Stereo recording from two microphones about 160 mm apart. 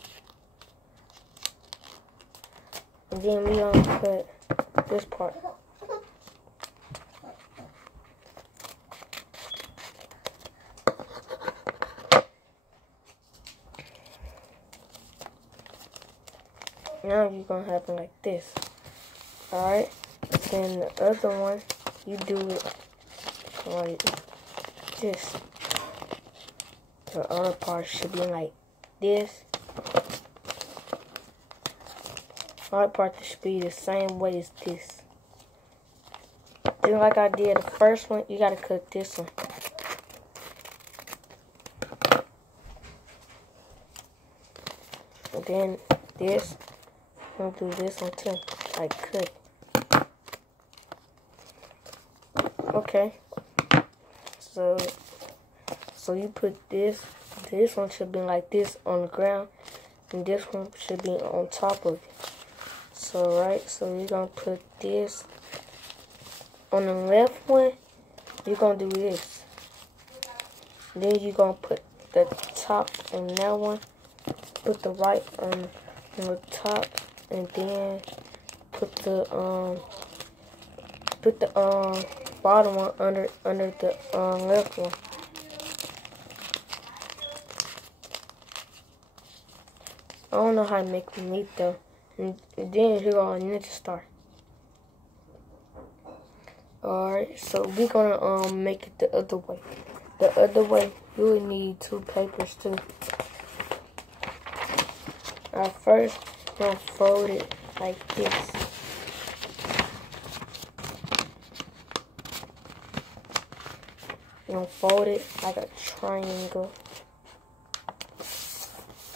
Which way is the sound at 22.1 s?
20° right (ahead or behind).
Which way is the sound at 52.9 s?
5° right (ahead or behind).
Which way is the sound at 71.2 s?
5° right (ahead or behind).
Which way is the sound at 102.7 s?
50° left (ahead or behind).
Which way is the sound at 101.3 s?
15° left (ahead or behind).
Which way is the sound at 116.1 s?
35° right (ahead or behind).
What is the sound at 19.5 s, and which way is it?
Speech, 5° right (ahead or behind).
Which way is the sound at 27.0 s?
5° right (ahead or behind).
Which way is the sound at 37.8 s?
5° right (ahead or behind).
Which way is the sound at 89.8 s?
10° right (ahead or behind).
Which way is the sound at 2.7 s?
15° right (ahead or behind).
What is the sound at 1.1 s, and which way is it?
Scissors, 5° right (ahead or behind).